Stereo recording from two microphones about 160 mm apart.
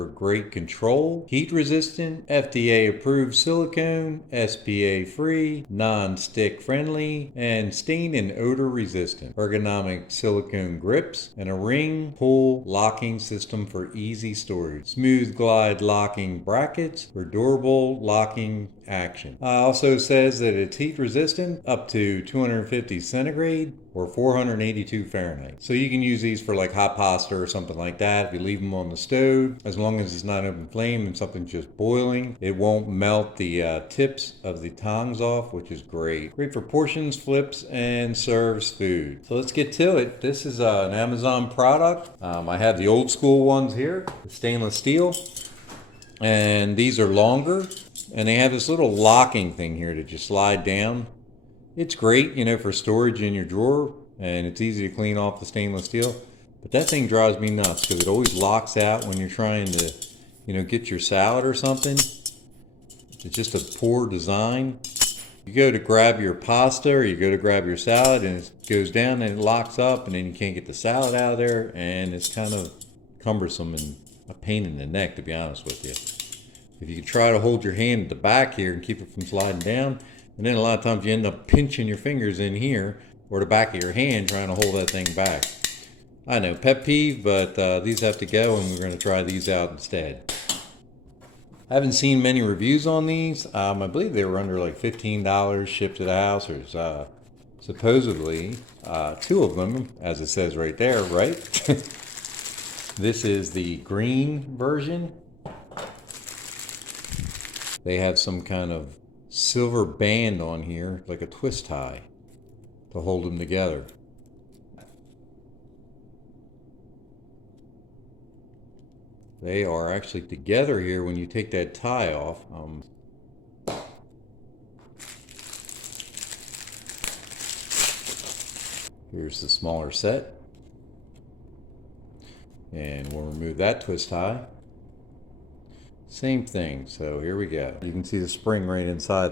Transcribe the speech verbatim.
great control, heat resistant, F D A approved silicone, S P A free, non-stick friendly, and stain and odor resistant. Ergonomic silicone grips and a ring pull locking system for easy storage. Smooth glide locking brackets for durable locking action. Uh, also says that it's heat resistant up to two hundred fifty centigrade or four hundred eighty-two Fahrenheit. So you can use these for like hot pasta or something like that. If you leave them on the stove, as long as it's not open flame and something's just boiling, it won't melt the uh, tips of the tongs off, which is great. Great for portions, flips, and serves food. So let's get to it. This is uh, an Amazon product. Um, I have the old school ones here, the stainless steel, and these are longer, and they have this little locking thing here to just slide down. It's great, you know, for storage in your drawer, and it's easy to clean off the stainless steel. But that thing drives me nuts because it always locks out when you're trying to, you know, get your salad or something. It's just a poor design. You go to grab your pasta or you go to grab your salad and it goes down and it locks up, and then you can't get the salad out of there, and it's kind of cumbersome and a pain in the neck, to be honest with you. If you can try to hold your hand at the back here and keep it from sliding down, and then a lot of times you end up pinching your fingers in here or the back of your hand trying to hold that thing back. I know, pet peeve, but uh, these have to go, and we're going to try these out instead. I haven't seen many reviews on these. Um, I believe they were under like fifteen dollars shipped to the house. There's uh, supposedly uh, two of them, as it says right there, right? This is the green version. They have some kind of silver band on here, like a twist tie, to hold them together. They are actually together here when you take that tie off. Um, here's the smaller set. And we'll remove that twist tie. Same thing, so here we go. You can see the spring right inside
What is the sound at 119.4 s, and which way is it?
Speech, 40° left (ahead or behind).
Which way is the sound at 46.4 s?
40° left (ahead or behind).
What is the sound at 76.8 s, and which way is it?
Speech, 50° left (ahead or behind).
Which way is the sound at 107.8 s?
35° left (ahead or behind).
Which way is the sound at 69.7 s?
45° left (ahead or behind).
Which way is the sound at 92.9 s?
35° left (ahead or behind).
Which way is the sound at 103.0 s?
35° left (ahead or behind).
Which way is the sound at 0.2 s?
40° left (ahead or behind).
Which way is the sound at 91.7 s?
30° left (ahead or behind).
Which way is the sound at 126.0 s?
35° left (ahead or behind).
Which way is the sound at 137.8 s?
20° left (ahead or behind).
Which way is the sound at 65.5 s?
40° left (ahead or behind).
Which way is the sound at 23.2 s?
45° left (ahead or behind).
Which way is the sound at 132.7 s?
40° left (ahead or behind).